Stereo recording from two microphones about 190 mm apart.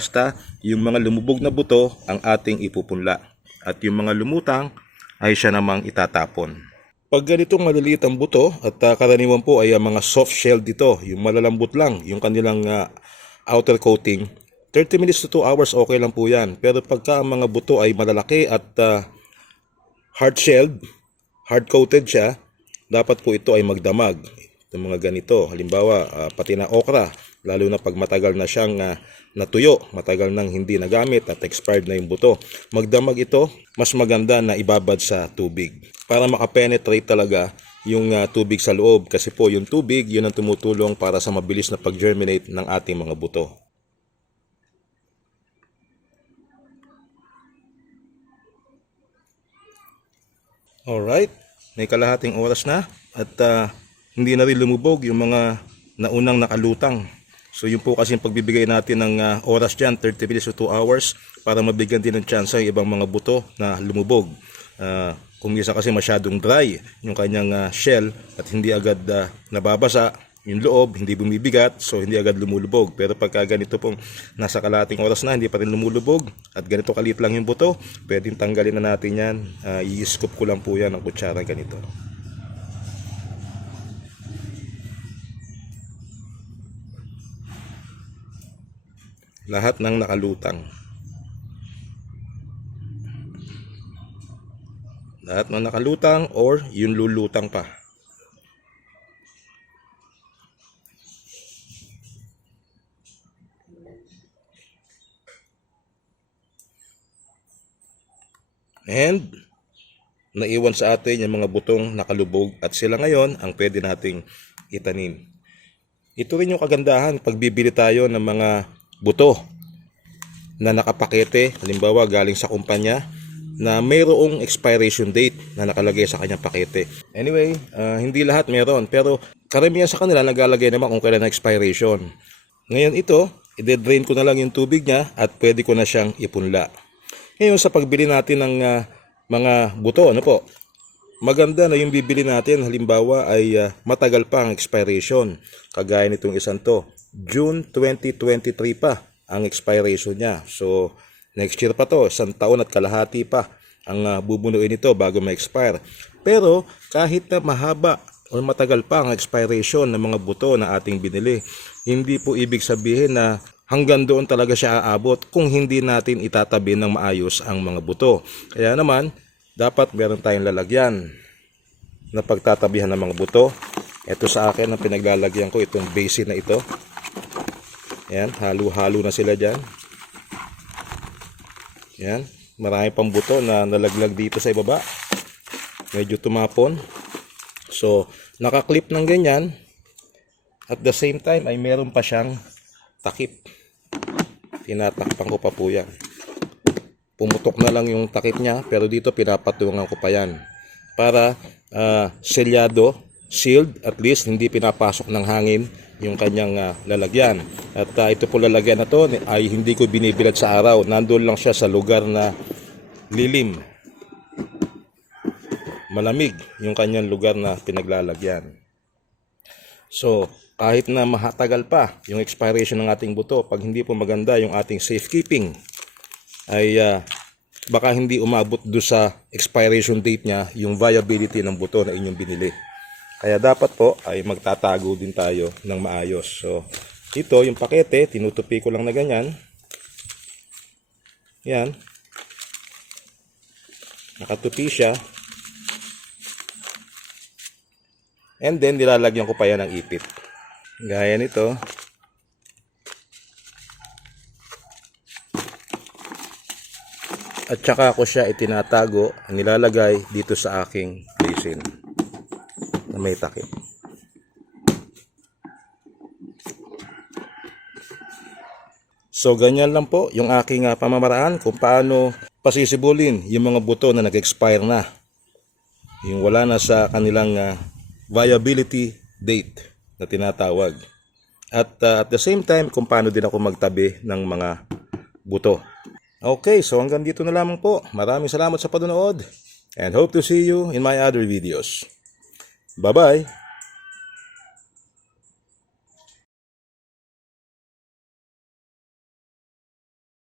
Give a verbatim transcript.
Basta yung mga lumubog na buto ang ating ipupunla at yung mga lumutang ay siya namang itatapon. Pag ganitong maliliit ang buto at uh, karaniwan po ay uh, mga soft shell dito, yung malalambot lang yung kanilang uh, outer coating, thirty minutes to two hours okay lang po yan. Pero pagka ang mga buto ay malalaki at uh, hard shelled, hard coated siya, dapat po ito ay magdamag. Itong mga ganito, halimbawa uh, pati na okra, lalo na pag matagal na siyang uh, natuyo, matagal nang hindi nagamit at expired na yung buto, magdamag ito, mas maganda na ibabad sa tubig para makapenetrate talaga yung uh, tubig sa loob, kasi po yung tubig yun ang tumutulong para sa mabilis na pag-germinate ng ating mga buto. Alright, may kalahating oras na at uh, hindi na rin lumubog yung mga naunang nakalutang. So yun po kasi yung pagbibigay natin ng uh, oras dyan, thirty minutes to two hours, para mabigyan din ng chance yung ibang mga buto na lumubog. Uh, kung isa kasi masyadong dry yung kanyang uh, shell at hindi agad uh, nababasa, yung loob hindi bumibigat, so hindi agad lumulubog. Pero pagka ganito pong nasa kalahating oras na hindi pa rin lumulubog at ganito kalit lang yung buto, pwedeng tanggalin na natin yan. uh, i-scoop ko lang po yan ng kutsara ganito. Lahat ng nakalutang. Lahat ng nakalutang or yung lulutang pa. And naiwan sa atin yung mga butong nakalubog at sila ngayon ang pwede nating itanim. Ito rin yung kagandahan pag bibili tayo ng mga buto na nakapakete, halimbawa galing sa kumpanya na mayroong expiration date na nakalagay sa kanyang pakete. Anyway, uh, hindi lahat meron, pero karamihan sa kanila nagalagay naman kung kailan na expiration. Ngayon ito, i-drain ko na lang yung tubig niya at pwede ko na siyang ipunla. Ngayon sa pagbili natin ng uh, mga buto, ano po, maganda na yung bibili natin halimbawa ay uh, matagal pa ang expiration. Kagaya nitong isang to, June twenty twenty-three pa ang expiration niya. So next year pa to, isang taon at kalahati pa ang uh, bubunuin ito bago ma-expire. Pero kahit na mahaba o matagal pa ang expiration ng mga buto na ating binili, hindi po ibig sabihin na hanggang doon talaga siya aabot kung hindi natin itatabi ng maayos ang mga buto. Kaya naman, dapat meron tayong lalagyan na pagtatabihan ng mga buto. Ito sa akin ang pinaglalagyan ko, itong basin na ito. Yan, halo-halo na sila dyan. Yan, marami pang buto na nalaglag dito sa ibaba. Medyo tumapon. So, nakaklip ng ganyan. At the same time ay meron pa siyang takip. Tinatakpan ko pa po yan. Pumutok na lang yung takip niya, pero dito pinapatungan ko pa yan. Para uh, selyado, sealed, at least hindi pinapasok ng hangin yung kanyang uh, lalagyan. At uh, ito po lalagyan na to ay hindi ko binibilad sa araw. Nandun lang siya sa lugar na lilim. Malamig yung kanyang lugar na pinaglalagyan. So, kahit na mahatagal pa yung expiration ng ating buto, pag hindi po maganda yung ating safekeeping, ay uh, baka hindi umabot do sa expiration date niya yung viability ng buto na inyong binili. Kaya dapat po ay magtatago din tayo ng maayos. So, ito yung pakete, tinutupi ko lang na ganyan. Yan. Nakatupi siya. And then, nilalagyan ko pa yan ng ipit. Gaya nito. At saka ko siya itinatago, nilalagay dito sa aking basin na may takip. So ganyan lang po yung aking uh, pamamaraan kung paano pasisibulin yung mga buto na nag-expire na. Yung wala na sa kanilang uh, viability date na tinatawag. At uh, at the same time kung paano din ako magtabi ng mga buto. Okay, so hanggang dito na lamang po. Maraming salamat sa panonood and hope to see you in my other videos. Bye-bye!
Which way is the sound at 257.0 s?
Centre (ahead or behind).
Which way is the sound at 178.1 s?
40° left (ahead or behind).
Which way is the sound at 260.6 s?
Centre (ahead or behind).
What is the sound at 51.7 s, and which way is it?
Speech, 50° left (ahead or behind).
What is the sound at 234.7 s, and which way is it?
Speech, 15° right (ahead or behind).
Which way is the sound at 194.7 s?
40° left (ahead or behind).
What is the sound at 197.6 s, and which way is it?
Speech, 25° left (ahead or behind).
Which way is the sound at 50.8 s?
40° left (ahead or behind).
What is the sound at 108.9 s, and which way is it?
A man's voice, 35° left (ahead or behind).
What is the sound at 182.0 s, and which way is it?
Speech, 40° left (ahead or behind).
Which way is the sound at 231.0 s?
15° left (ahead or behind).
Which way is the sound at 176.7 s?
Centre (ahead or behind).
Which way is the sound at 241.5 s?
40° right (ahead or behind).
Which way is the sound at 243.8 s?
35° right (ahead or behind).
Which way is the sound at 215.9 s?
40° left (ahead or behind).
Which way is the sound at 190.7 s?
50° left (ahead or behind).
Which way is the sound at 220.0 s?
50° left (ahead or behind).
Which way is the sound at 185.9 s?
45° left (ahead or behind).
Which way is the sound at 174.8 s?
40° left (ahead or behind).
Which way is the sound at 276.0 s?
30° left (ahead or behind).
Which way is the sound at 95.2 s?
45° left (ahead or behind).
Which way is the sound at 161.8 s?
40° left (ahead or behind).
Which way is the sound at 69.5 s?
45° left (ahead or behind).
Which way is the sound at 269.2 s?
20° left (ahead or behind).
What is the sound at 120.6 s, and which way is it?
Speech, 35° left (ahead or behind).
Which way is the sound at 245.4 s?
35° right (ahead or behind).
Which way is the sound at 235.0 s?
30° right (ahead or behind).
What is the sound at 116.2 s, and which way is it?
Speech, 35° left (ahead or behind).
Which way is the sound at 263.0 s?
15° right (ahead or behind).